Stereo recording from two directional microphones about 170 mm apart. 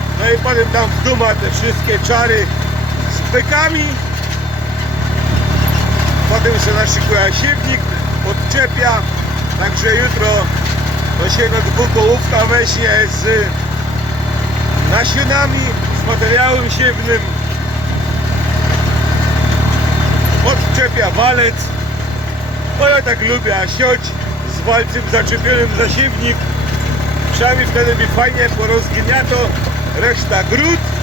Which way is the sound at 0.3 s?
30° right (ahead or behind).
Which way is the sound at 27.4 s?
30° right (ahead or behind).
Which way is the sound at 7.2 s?
30° right (ahead or behind).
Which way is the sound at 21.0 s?
30° right (ahead or behind).